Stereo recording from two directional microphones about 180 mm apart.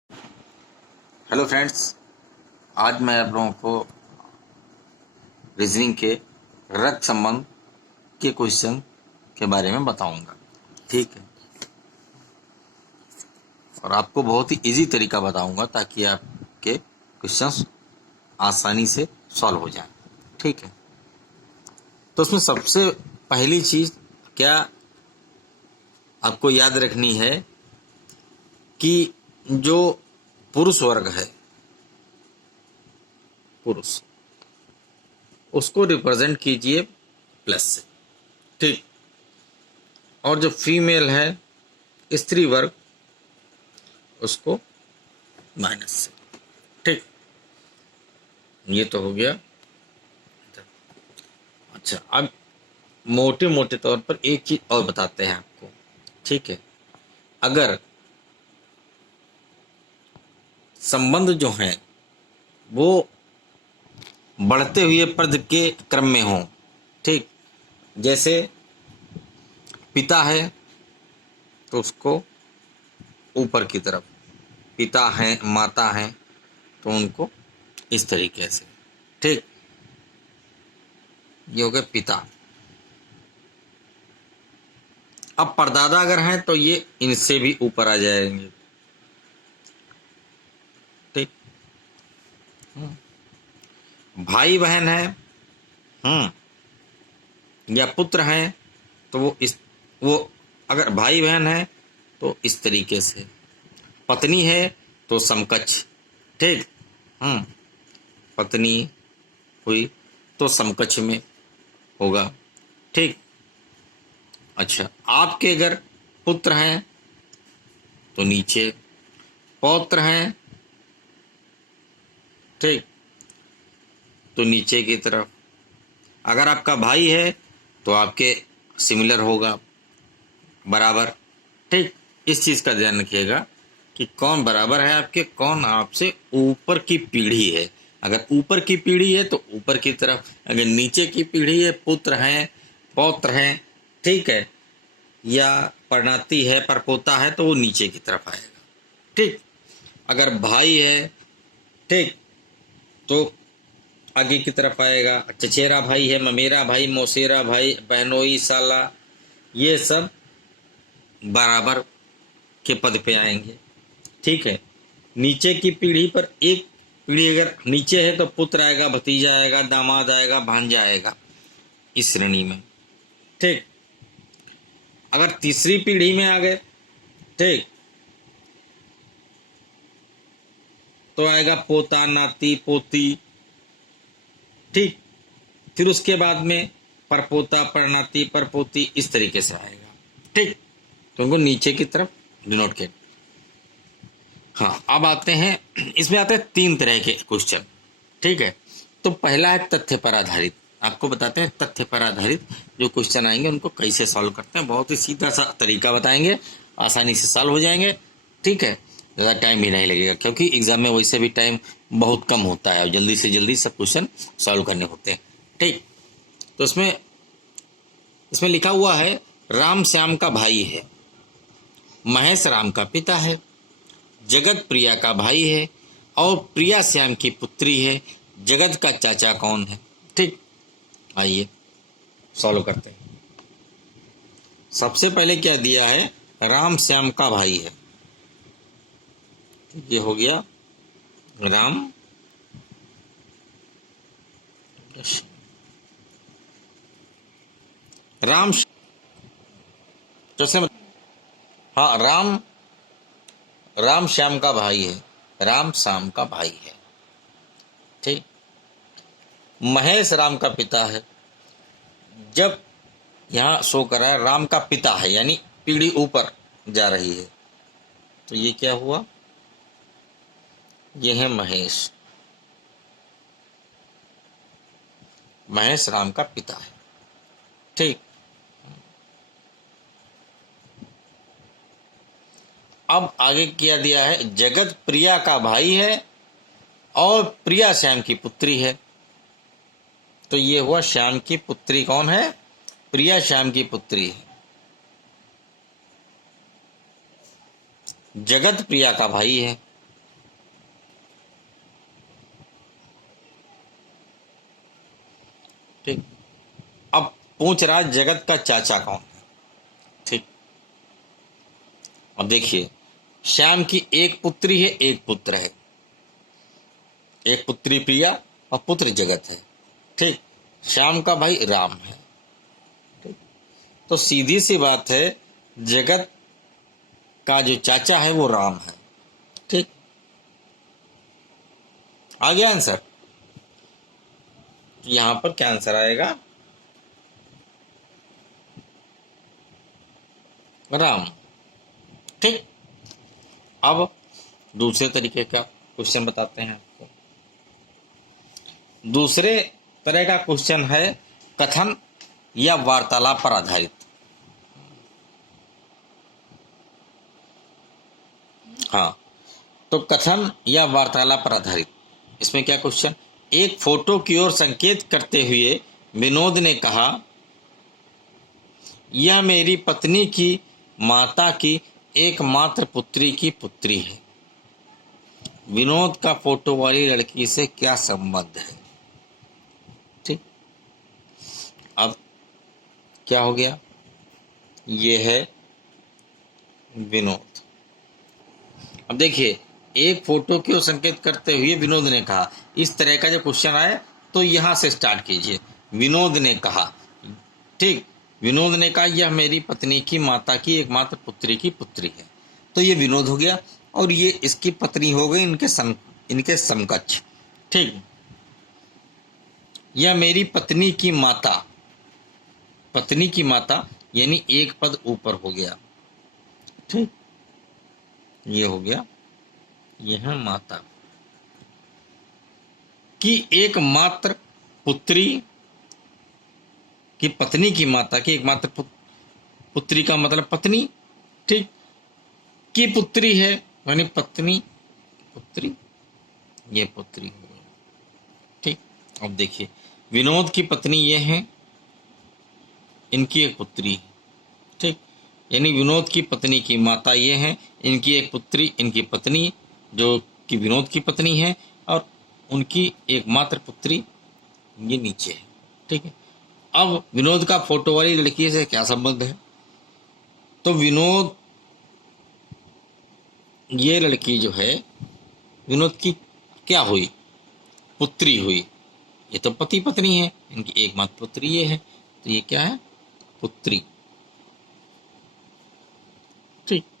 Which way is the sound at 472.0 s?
50° left (ahead or behind).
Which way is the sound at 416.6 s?
55° left (ahead or behind).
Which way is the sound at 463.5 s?
45° left (ahead or behind).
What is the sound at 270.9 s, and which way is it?
Speech, 55° left (ahead or behind).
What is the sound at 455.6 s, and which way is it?
A man's voice, 45° left (ahead or behind).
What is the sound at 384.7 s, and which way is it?
A man's voice, 55° left (ahead or behind).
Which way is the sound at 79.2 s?
50° left (ahead or behind).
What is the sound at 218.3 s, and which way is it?
Speech, 40° left (ahead or behind).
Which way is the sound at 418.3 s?
55° left (ahead or behind).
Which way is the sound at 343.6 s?
45° left (ahead or behind).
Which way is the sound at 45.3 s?
15° left (ahead or behind).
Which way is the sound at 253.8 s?
55° left (ahead or behind).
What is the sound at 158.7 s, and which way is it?
Speech, 45° left (ahead or behind).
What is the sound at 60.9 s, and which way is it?
Speech, 25° left (ahead or behind).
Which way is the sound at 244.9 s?
55° left (ahead or behind).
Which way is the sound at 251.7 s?
50° left (ahead or behind).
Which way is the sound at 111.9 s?
45° left (ahead or behind).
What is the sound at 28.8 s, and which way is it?
Speech, 50° left (ahead or behind).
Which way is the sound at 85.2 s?
40° left (ahead or behind).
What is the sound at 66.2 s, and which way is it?
Speech, 25° left (ahead or behind).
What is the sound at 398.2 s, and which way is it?
A man's voice, 50° left (ahead or behind).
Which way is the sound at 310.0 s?
40° left (ahead or behind).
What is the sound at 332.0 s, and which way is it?
Speech, 40° left (ahead or behind).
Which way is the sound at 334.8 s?
50° left (ahead or behind).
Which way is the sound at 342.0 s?
40° left (ahead or behind).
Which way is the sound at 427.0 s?
50° left (ahead or behind).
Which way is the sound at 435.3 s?
50° left (ahead or behind).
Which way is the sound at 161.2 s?
40° left (ahead or behind).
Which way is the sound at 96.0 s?
50° left (ahead or behind).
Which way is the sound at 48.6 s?
20° left (ahead or behind).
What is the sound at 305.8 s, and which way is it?
A man's voice, 45° left (ahead or behind).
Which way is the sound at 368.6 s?
50° left (ahead or behind).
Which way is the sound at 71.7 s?
60° left (ahead or behind).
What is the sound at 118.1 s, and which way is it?
Speech, 45° left (ahead or behind).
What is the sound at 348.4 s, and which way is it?
A man's voice, 45° left (ahead or behind).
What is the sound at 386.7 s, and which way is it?
Speech, 50° left (ahead or behind).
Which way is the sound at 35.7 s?
15° left (ahead or behind).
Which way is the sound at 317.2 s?
50° left (ahead or behind).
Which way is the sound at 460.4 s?
50° left (ahead or behind).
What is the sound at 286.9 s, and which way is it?
A man's voice, 55° left (ahead or behind).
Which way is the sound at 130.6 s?
45° left (ahead or behind).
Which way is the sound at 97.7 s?
50° left (ahead or behind).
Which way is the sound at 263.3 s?
50° left (ahead or behind).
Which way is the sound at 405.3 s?
55° left (ahead or behind).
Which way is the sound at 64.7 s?
40° left (ahead or behind).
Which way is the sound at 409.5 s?
55° left (ahead or behind).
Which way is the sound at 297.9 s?
50° left (ahead or behind).